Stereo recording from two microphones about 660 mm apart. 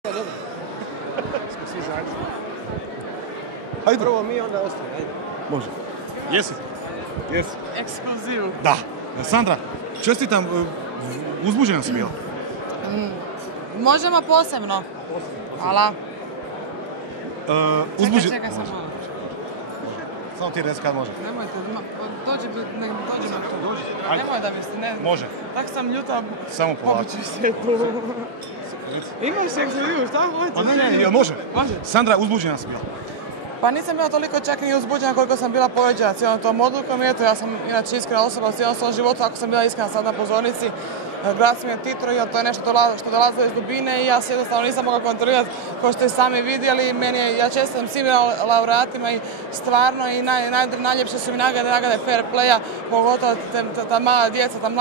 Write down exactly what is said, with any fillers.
Smo svi zajedno. Hajde. Prvo mi, onda ostali, ajde. Može. Jesi? Jesi. Ekskluzivu. Da. Sandra, čestitam, uzbuđena si bila. Mm. Možemo posebno. Hvala. Uh, uzbuđen... Čekaj, čekaj, sam malo. Samo ti reci kad može. Nemojte, dođi, ne, dođi na to. Dođi. Nemoj da mi se, ne... Može. Tak sam ljuta... Samo polako. Pobiću se tu. Imam se ekskluzivu, šta hoćeš? A ne, ne, ne, može. Može. Sandra, uzbuđena si bila. Pa nisam bila toliko čak ni uzbuđena koliko sam bila povrijeđena cijelom tom odlukom. Eto, ja sam inače iskrena osoba u cijelom svom životu, ako sam bila iskrena sad na pozornici. Grad mi je titro, jer to je nešto što dolaze iz dubine i ja se jednostavno nisam mogla kontrolirati, kao što i sami vidjeli. Meni je, ja čestitam svim laureatima i stvarno i naj, naj, najljepše su mi nagrade, nagrade fair playa, pogotovo ta, ta, ta mala djeca, ta mala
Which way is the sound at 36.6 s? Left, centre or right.
Right.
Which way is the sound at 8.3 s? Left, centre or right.
Right.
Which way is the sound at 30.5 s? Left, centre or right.
Right.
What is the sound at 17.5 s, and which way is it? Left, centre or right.
Speech, right.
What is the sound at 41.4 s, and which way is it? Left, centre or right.
A man's voice, right.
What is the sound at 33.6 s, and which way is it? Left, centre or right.
Speech, right.